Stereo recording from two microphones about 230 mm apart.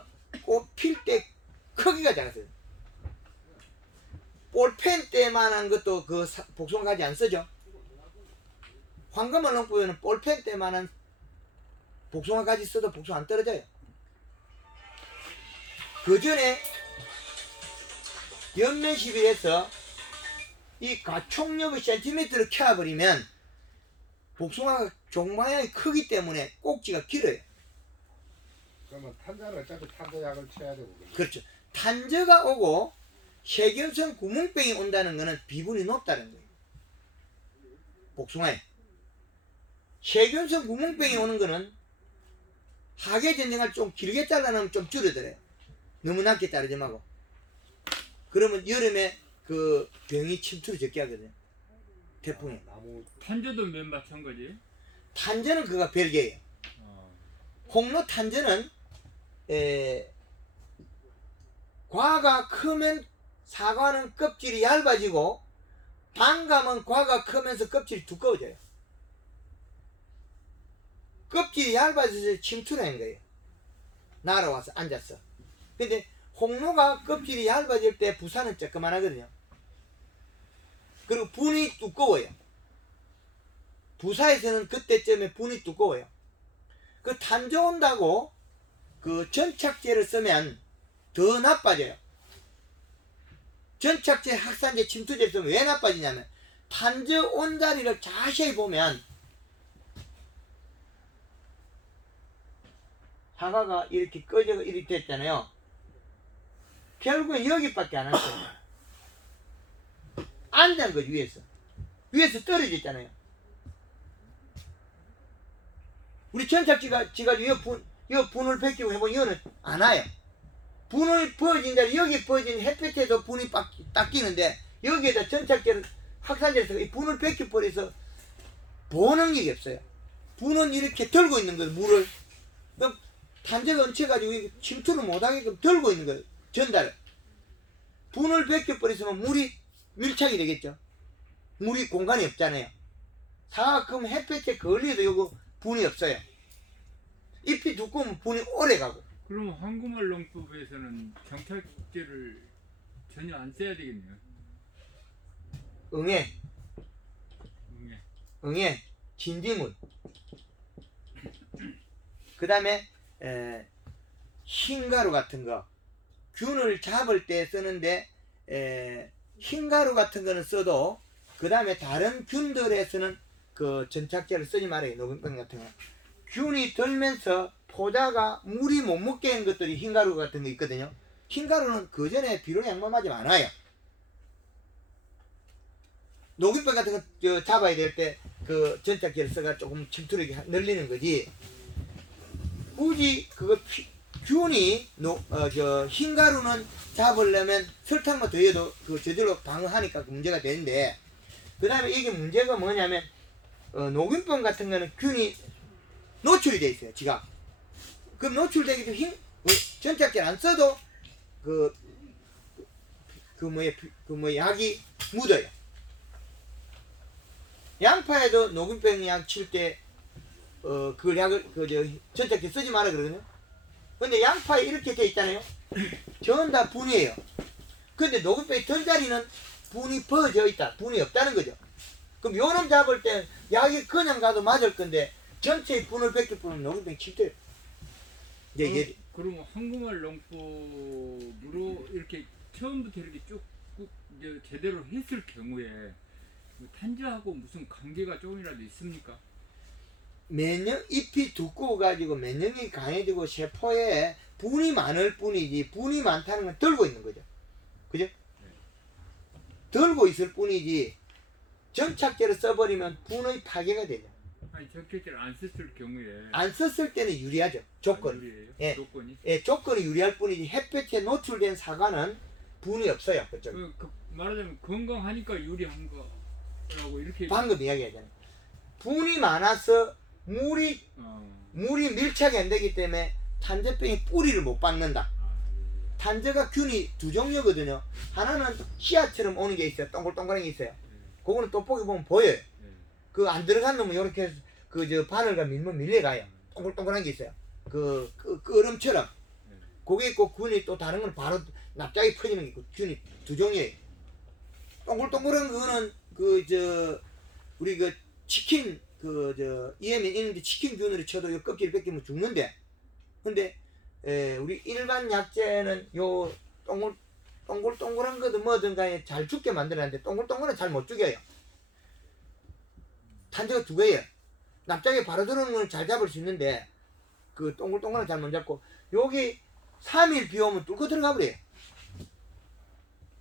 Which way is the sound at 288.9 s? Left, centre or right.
Centre.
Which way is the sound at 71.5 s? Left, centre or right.
Left.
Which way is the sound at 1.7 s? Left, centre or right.
Left.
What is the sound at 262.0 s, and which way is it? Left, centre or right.
Speech, left.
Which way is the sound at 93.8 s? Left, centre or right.
Left.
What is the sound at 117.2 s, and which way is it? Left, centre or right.
A man's voice, centre.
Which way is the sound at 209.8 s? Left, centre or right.
Left.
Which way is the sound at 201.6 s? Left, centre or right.
Centre.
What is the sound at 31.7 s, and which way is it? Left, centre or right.
Speech, left.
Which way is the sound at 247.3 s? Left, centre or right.
Right.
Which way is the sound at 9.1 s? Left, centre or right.
Left.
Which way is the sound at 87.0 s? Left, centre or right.
Left.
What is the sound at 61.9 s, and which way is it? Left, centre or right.
Speech, left.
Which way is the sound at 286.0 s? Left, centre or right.
Left.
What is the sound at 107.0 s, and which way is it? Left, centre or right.
A man's voice, centre.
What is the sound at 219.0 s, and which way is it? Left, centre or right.
Speech, left.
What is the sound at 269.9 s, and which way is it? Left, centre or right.
Speech, left.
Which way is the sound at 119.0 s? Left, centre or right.
Centre.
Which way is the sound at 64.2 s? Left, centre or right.
Left.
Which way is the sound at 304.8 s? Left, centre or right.
Left.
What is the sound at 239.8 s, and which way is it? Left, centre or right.
Speech, right.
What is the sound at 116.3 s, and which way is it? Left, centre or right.
Speech, left.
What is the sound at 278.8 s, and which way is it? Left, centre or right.
Speech, centre.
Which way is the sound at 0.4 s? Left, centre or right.
Left.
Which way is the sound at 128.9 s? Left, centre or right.
Centre.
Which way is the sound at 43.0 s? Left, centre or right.
Left.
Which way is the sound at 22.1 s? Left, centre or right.
Left.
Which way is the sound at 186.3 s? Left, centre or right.
Left.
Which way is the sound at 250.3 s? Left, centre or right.
Left.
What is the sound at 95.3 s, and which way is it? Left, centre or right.
Speech, left.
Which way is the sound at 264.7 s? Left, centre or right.
Right.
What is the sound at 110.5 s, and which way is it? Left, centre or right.
A man's voice, centre.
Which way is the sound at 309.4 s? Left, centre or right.
Left.